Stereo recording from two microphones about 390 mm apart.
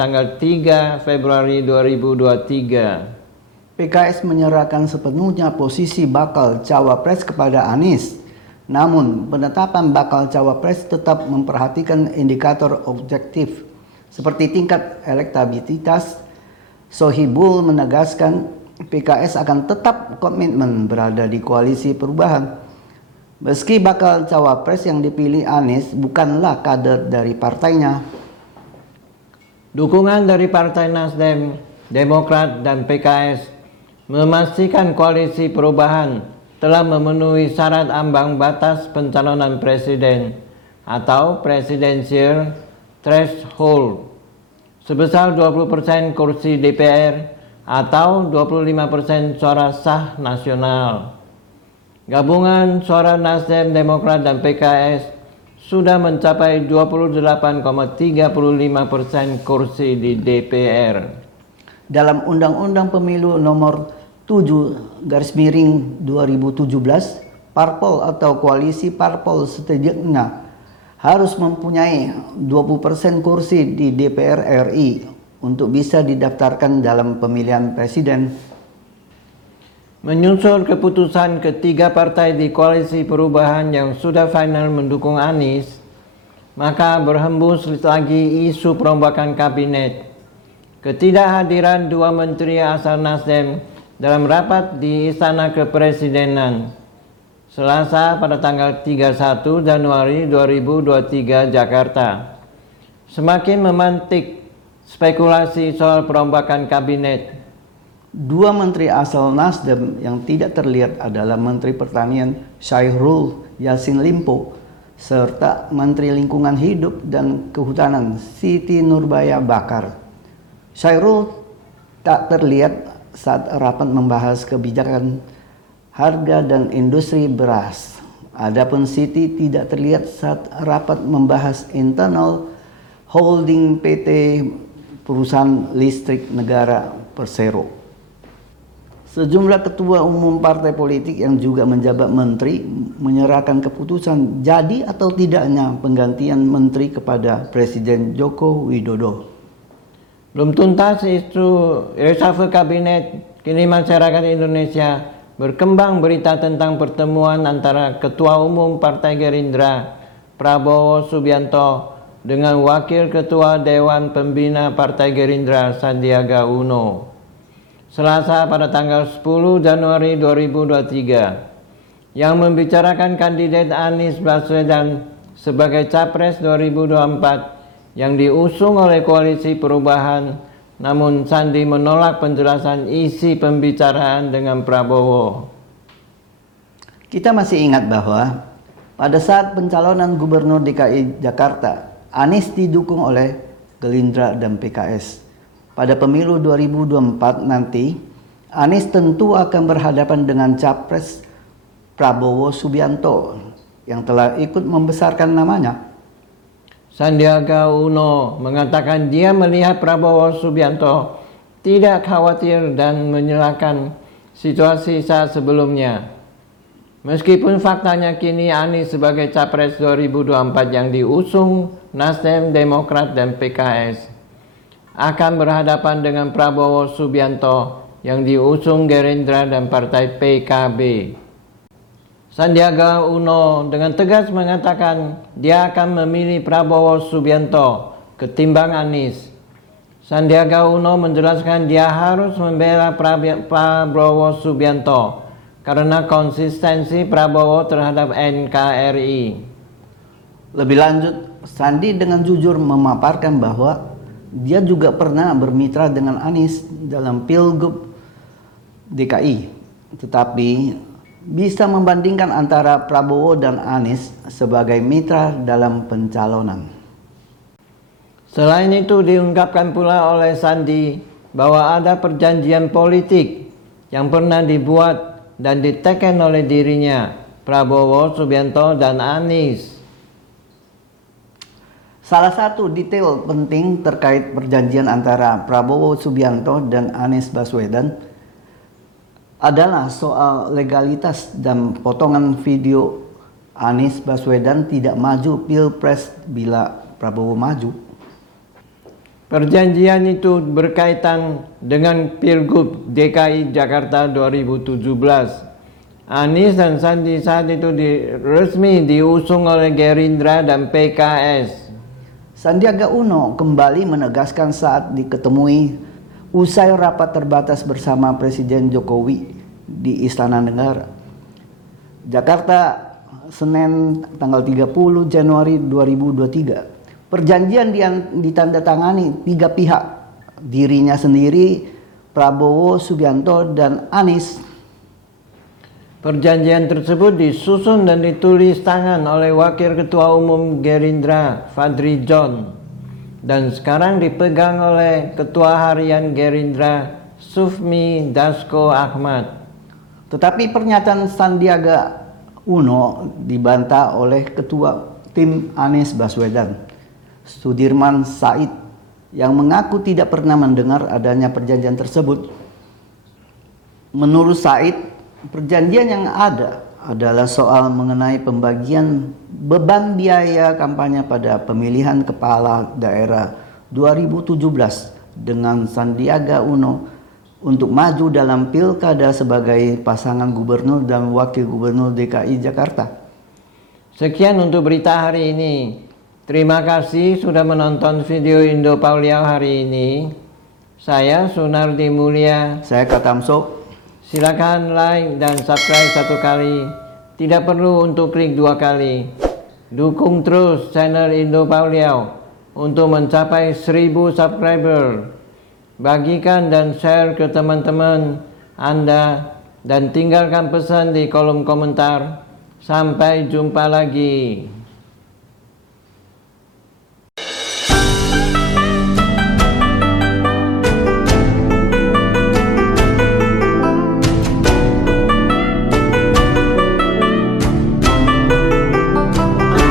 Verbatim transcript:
tanggal tiga Februari dua ribu dua puluh tiga. P K S menyerahkan sepenuhnya posisi bakal cawapres kepada Anies. Namun, penetapan bakal cawapres tetap memperhatikan indikator objektif seperti tingkat elektabilitas. Sohibul menegaskan P K S akan tetap komitmen berada di koalisi perubahan. Meski bakal cawapres yang dipilih Anies bukanlah kader dari partainya. Dukungan dari Partai Nasdem, Demokrat, dan P K S memastikan koalisi perubahan telah memenuhi syarat ambang batas pencalonan presiden atau presidential threshold sebesar dua puluh persen kursi D P R atau dua puluh lima persen suara sah nasional. Gabungan suara Nasdem, Demokrat, dan P K S sudah mencapai dua puluh delapan koma tiga lima persen kursi di D P R. Dalam Undang-Undang Pemilu nomor tujuh garis miring dua ribu tujuh belas, parpol atau koalisi parpol setidaknya harus mempunyai dua puluh persen kursi di D P R R I untuk bisa didaftarkan dalam pemilihan presiden. Menyusul keputusan ketiga partai di koalisi perubahan yang sudah final mendukung Anies, maka berhembus lagi isu perombakan kabinet. Ketidakhadiran dua menteri asal Nasdem dalam rapat di Istana Kepresidenan Selasa pada tanggal tiga puluh satu Januari dua ribu dua puluh tiga Jakarta semakin memantik spekulasi soal perombakan kabinet. Dua menteri asal Nasdem yang tidak terlihat adalah Menteri Pertanian Syahrul Yassin Limpo serta Menteri Lingkungan Hidup dan Kehutanan Siti Nurbaya Bakar. Syahrul tak terlihat saat rapat membahas kebijakan harga dan industri beras. Adapun Siti tidak terlihat saat rapat membahas internal holding P T Perusahaan Listrik Negara Persero. Sejumlah ketua umum partai politik yang juga menjabat menteri menyerahkan keputusan jadi atau tidaknya penggantian menteri kepada Presiden Joko Widodo. Belum tuntas isu reshuffle kabinet, kini masyarakat Indonesia berkembang berita tentang pertemuan antara Ketua Umum Partai Gerindra Prabowo Subianto dengan Wakil Ketua Dewan Pembina Partai Gerindra Sandiaga Uno. Selasa pada tanggal sepuluh Januari dua ribu dua puluh tiga, yang membicarakan kandidat Anies Baswedan sebagai Capres dua ribu dua puluh empat yang diusung oleh Koalisi Perubahan, namun Sandi menolak penjelasan isi pembicaraan dengan Prabowo. Kita masih ingat bahwa pada saat pencalonan Gubernur D K I Jakarta, Anies didukung oleh Gerindra dan P K S. Pada pemilu dua ribu dua puluh empat nanti, Anies tentu akan berhadapan dengan Capres Prabowo Subianto yang telah ikut membesarkan namanya. Sandiaga Uno mengatakan dia melihat Prabowo Subianto tidak khawatir dan menyalahkan situasi saat sebelumnya. Meskipun faktanya kini Anies sebagai Capres dua ribu dua puluh empat yang diusung Nasdem, Demokrat, dan P K S akan berhadapan dengan Prabowo Subianto yang diusung Gerindra dan Partai P K B. Sandiaga Uno dengan tegas mengatakan dia akan memilih Prabowo Subianto ketimbang Anies. Sandiaga Uno menjelaskan dia harus membela Prabowo Subianto karena konsistensi Prabowo terhadap N K R I. Lebih lanjut, Sandi dengan jujur memaparkan bahwa dia juga pernah bermitra dengan Anies dalam Pilgub D K I, tetapi bisa membandingkan antara Prabowo dan Anies sebagai mitra dalam pencalonan. Selain itu diungkapkan pula oleh Sandi bahwa ada perjanjian politik yang pernah dibuat dan diteken oleh dirinya, Prabowo Subianto dan Anies. Salah satu detail penting terkait perjanjian antara Prabowo Subianto dan Anies Baswedan adalah soal legalitas dan potongan video Anies Baswedan tidak maju Pilpres bila Prabowo maju. Perjanjian itu berkaitan dengan Pilgub D K I Jakarta dua ribu tujuh belas. Anies dan Sandi saat itu di, resmi diusung oleh Gerindra dan P K S. Sandiaga Uno kembali menegaskan saat diketemui usai rapat terbatas bersama Presiden Jokowi di Istana Negara, Jakarta, Senin tanggal tiga puluh Januari dua ribu dua puluh tiga. Perjanjian ditandatangani tiga pihak, dirinya sendiri, Prabowo Subianto, dan Anies. Perjanjian tersebut disusun dan ditulis tangan oleh Wakil Ketua Umum Gerindra Fadri John dan sekarang dipegang oleh Ketua Harian Gerindra Sufmi Dasko Ahmad. Tetapi pernyataan Sandiaga Uno dibantah oleh Ketua Tim Anies Baswedan, Sudirman Said, yang mengaku tidak pernah mendengar adanya perjanjian tersebut. Menurut Said, perjanjian yang ada adalah soal mengenai pembagian beban biaya kampanye pada pemilihan kepala daerah dua ribu tujuh belas dengan Sandiaga Uno untuk maju dalam pilkada sebagai pasangan gubernur dan wakil gubernur D K I Jakarta. Sekian untuk berita hari ini. Terima kasih sudah menonton video Indo Pauliau hari ini. Saya Sunardi Mulia. Saya Katamso. Silakan like dan subscribe satu kali. Tidak perlu untuk klik dua kali. Dukung terus channel Indo Pauliau untuk mencapai seribu subscriber. Bagikan dan share ke teman-teman Anda dan tinggalkan pesan di kolom komentar. Sampai jumpa lagi.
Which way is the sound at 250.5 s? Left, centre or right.
Right.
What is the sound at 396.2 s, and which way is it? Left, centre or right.
A man's voice, left.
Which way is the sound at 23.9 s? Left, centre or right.
Right.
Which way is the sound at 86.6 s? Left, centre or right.
Left.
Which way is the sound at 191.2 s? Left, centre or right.
Right.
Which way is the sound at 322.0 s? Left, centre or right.
Right.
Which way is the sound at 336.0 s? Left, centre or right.
Left.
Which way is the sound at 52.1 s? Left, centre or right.
Left.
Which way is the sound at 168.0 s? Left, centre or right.
Left.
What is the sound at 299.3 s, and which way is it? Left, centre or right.
A man's voice, left.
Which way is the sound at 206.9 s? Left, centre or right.
Left.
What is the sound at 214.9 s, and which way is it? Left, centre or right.
A man's voice, left.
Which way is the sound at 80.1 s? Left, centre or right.
Left.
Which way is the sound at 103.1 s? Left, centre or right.
Left.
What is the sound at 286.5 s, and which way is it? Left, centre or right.
Speech, right.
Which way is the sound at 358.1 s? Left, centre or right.
Right.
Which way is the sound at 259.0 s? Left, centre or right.
Right.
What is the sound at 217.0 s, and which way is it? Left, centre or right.
A man's voice, left.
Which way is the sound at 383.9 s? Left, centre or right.
Left.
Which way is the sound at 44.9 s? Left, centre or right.
Left.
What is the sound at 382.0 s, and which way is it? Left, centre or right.
Speech, right.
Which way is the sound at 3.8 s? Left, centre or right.
Right.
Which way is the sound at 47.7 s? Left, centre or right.
Left.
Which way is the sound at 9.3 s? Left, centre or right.
Right.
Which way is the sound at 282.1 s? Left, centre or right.
Right.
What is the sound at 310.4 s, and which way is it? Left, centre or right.
Speech, left.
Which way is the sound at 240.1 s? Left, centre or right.
Left.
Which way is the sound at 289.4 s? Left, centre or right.
Right.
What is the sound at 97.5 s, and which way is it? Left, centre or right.
Speech, left.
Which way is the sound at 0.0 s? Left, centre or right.
Left.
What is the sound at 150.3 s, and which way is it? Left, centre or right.
A man's voice, left.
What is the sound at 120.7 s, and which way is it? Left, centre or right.
Speech, right.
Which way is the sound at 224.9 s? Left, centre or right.
Left.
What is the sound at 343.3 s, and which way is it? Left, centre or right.
A man's voice, left.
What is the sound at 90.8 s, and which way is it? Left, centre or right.
A man's voice, left.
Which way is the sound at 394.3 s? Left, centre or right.
Left.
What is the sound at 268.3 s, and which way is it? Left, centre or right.
Speech, left.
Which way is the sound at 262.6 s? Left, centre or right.
Right.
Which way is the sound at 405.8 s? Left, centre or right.
Left.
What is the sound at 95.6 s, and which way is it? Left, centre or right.
Speech, left.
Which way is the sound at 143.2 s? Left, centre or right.
Right.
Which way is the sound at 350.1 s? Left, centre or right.
Right.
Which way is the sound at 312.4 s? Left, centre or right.
Right.